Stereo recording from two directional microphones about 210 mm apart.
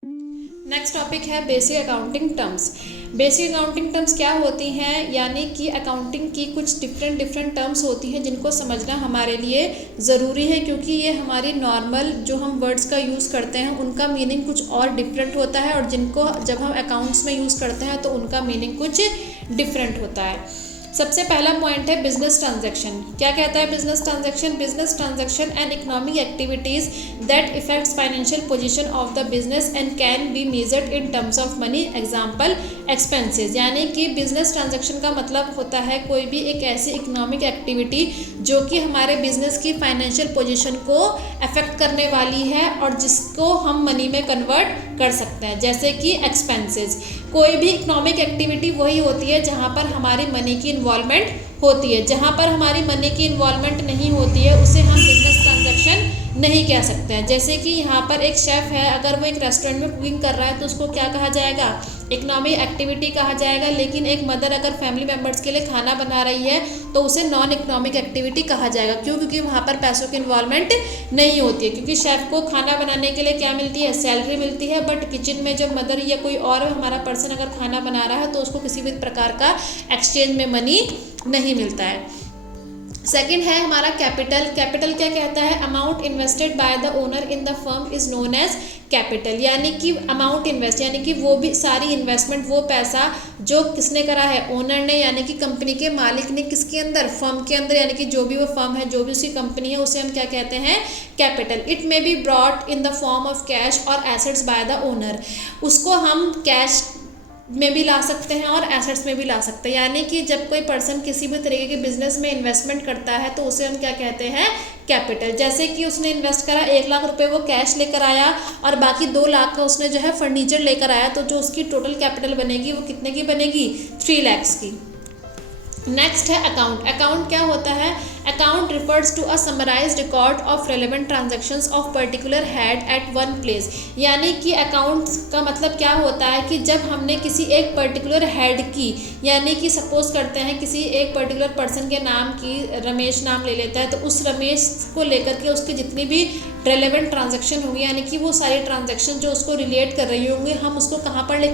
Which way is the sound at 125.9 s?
30° right (ahead or behind).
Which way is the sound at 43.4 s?
30° right (ahead or behind).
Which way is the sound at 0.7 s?
35° right (ahead or behind).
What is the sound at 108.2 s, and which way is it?
A woman's voice, 35° right (ahead or behind).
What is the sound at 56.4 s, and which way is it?
A woman's voice, 30° right (ahead or behind).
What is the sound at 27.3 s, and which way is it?
A woman's voice, 30° right (ahead or behind).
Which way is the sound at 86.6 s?
30° right (ahead or behind).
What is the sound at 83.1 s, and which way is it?
A woman's voice, 35° right (ahead or behind).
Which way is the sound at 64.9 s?
30° right (ahead or behind).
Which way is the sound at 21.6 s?
30° right (ahead or behind).